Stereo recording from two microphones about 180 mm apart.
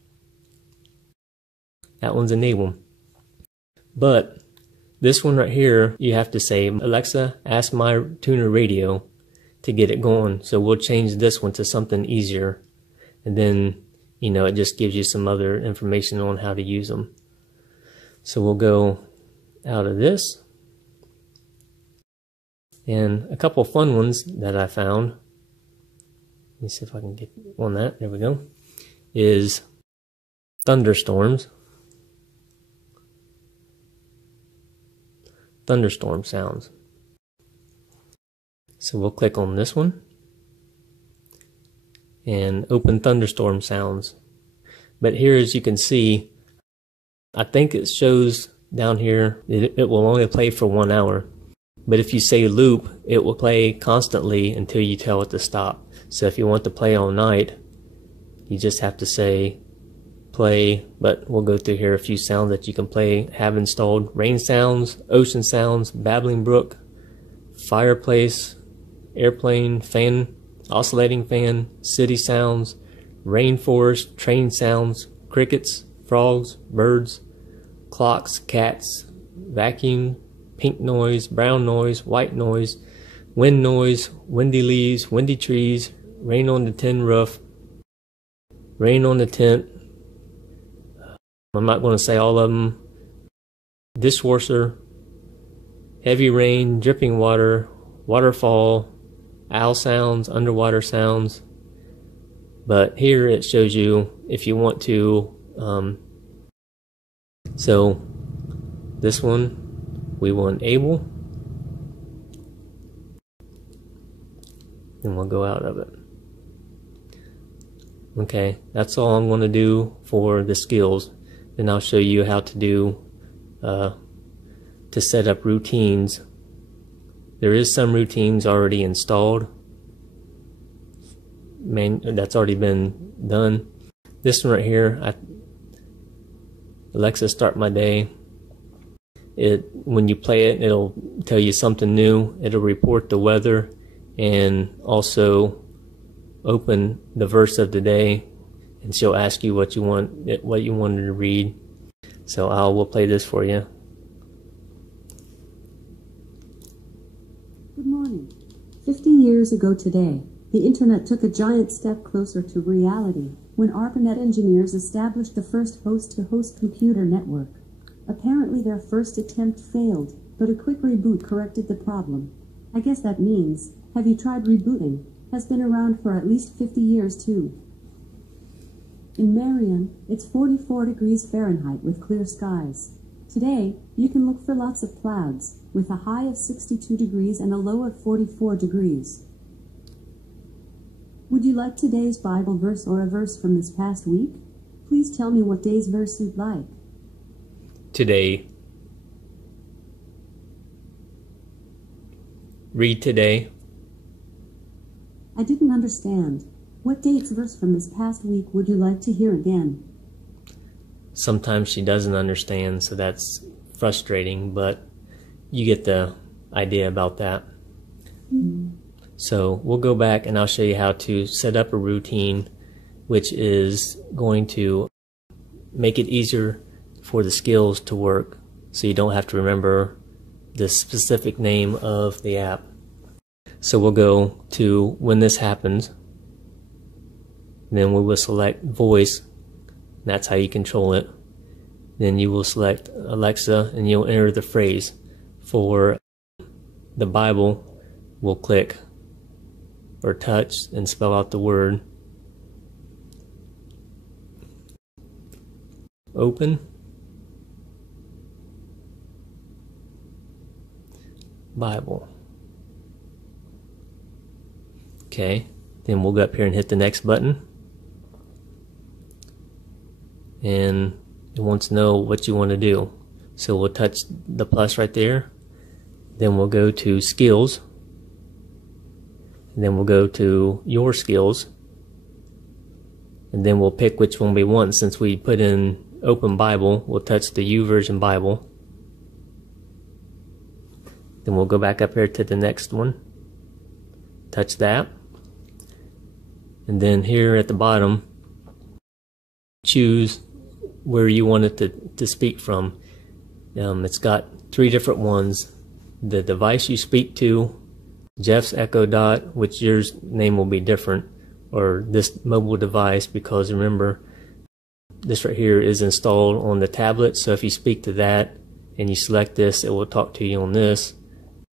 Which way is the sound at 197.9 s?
45° right (ahead or behind).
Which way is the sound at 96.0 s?
35° right (ahead or behind).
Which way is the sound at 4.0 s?
35° right (ahead or behind).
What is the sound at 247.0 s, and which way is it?
Speech, 35° right (ahead or behind).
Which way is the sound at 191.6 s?
20° right (ahead or behind).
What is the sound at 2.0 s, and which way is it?
Speech, 35° right (ahead or behind).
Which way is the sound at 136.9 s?
25° right (ahead or behind).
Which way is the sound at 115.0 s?
25° right (ahead or behind).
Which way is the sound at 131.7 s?
25° right (ahead or behind).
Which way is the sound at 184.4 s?
20° right (ahead or behind).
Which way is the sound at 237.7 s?
35° right (ahead or behind).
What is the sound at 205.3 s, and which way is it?
A woman's voice, 20° right (ahead or behind).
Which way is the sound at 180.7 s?
20° right (ahead or behind).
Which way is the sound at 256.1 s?
35° right (ahead or behind).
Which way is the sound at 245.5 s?
35° right (ahead or behind).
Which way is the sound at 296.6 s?
30° right (ahead or behind).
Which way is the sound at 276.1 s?
20° right (ahead or behind).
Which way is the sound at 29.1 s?
40° right (ahead or behind).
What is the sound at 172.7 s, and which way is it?
Speech, 20° right (ahead or behind).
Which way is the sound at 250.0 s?
35° right (ahead or behind).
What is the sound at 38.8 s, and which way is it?
Speech, 30° right (ahead or behind).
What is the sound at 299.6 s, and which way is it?
Speech, 30° right (ahead or behind).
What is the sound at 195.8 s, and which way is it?
A woman's voice, 20° right (ahead or behind).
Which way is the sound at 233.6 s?
35° right (ahead or behind).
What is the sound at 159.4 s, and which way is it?
A woman's voice, 20° right (ahead or behind).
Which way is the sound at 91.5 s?
30° right (ahead or behind).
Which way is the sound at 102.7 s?
30° right (ahead or behind).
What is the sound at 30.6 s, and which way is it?
Speech, 25° right (ahead or behind).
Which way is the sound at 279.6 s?
20° right (ahead or behind).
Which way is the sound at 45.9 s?
30° right (ahead or behind).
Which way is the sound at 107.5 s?
25° right (ahead or behind).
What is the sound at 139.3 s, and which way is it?
Speech, 25° right (ahead or behind).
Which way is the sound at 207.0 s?
20° right (ahead or behind).